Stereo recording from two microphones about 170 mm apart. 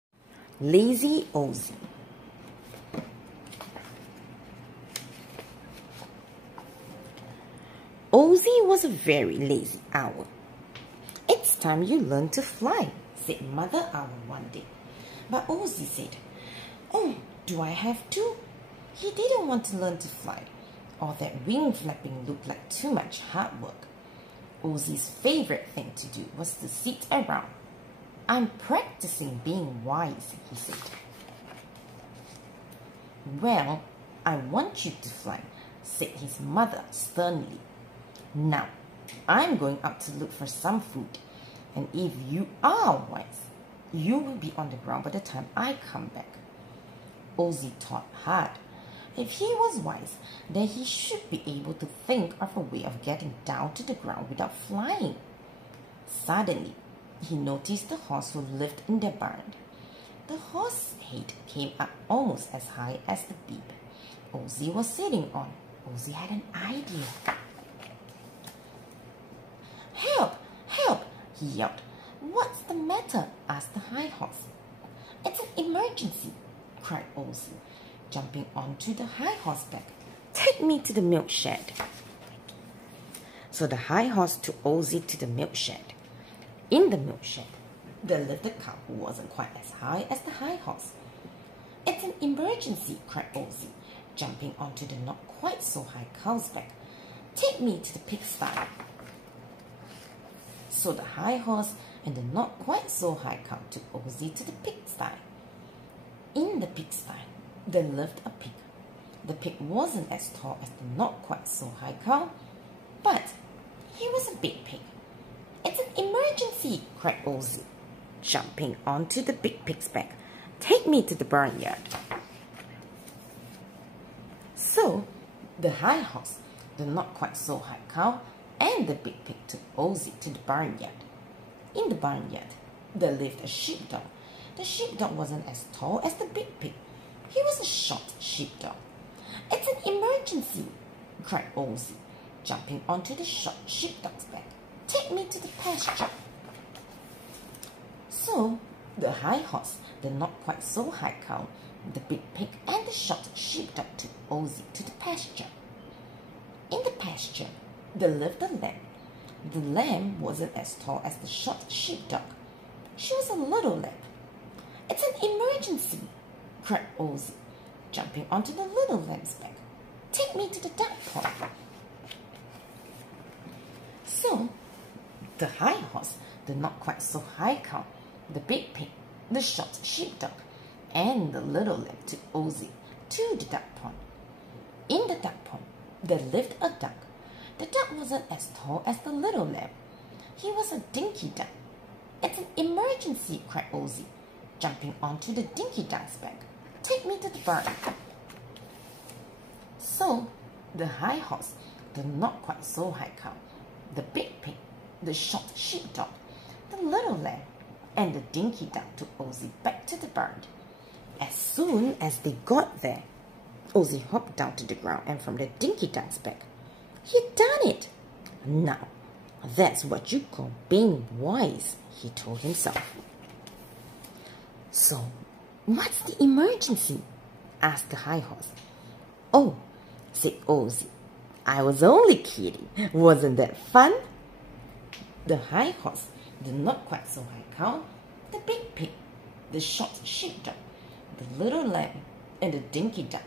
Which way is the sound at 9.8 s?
20° right (ahead or behind).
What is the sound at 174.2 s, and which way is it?
A woman's voice, 50° right (ahead or behind).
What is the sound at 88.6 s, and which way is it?
A woman's voice, 30° right (ahead or behind).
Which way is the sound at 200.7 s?
20° right (ahead or behind).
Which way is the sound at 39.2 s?
20° right (ahead or behind).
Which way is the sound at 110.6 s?
30° right (ahead or behind).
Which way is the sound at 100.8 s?
25° right (ahead or behind).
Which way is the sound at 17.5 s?
35° right (ahead or behind).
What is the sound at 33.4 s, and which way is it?
A woman's voice, 20° right (ahead or behind).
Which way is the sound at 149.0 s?
30° right (ahead or behind).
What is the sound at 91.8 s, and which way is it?
A woman's voice, 30° right (ahead or behind).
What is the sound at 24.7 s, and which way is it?
A woman's voice, 25° right (ahead or behind).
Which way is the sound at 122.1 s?
10° right (ahead or behind).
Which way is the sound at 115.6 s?
30° right (ahead or behind).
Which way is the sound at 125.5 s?
30° right (ahead or behind).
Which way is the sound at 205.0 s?
20° right (ahead or behind).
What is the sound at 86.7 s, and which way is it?
A woman's voice, 10° right (ahead or behind).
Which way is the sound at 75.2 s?
25° right (ahead or behind).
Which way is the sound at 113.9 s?
35° right (ahead or behind).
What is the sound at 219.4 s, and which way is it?
Speech, 25° right (ahead or behind).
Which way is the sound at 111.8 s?
30° right (ahead or behind).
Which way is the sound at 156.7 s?
30° right (ahead or behind).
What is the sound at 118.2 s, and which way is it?
Speech, 10° right (ahead or behind).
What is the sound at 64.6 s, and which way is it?
A woman's voice, 25° right (ahead or behind).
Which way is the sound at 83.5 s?
5° left (ahead or behind).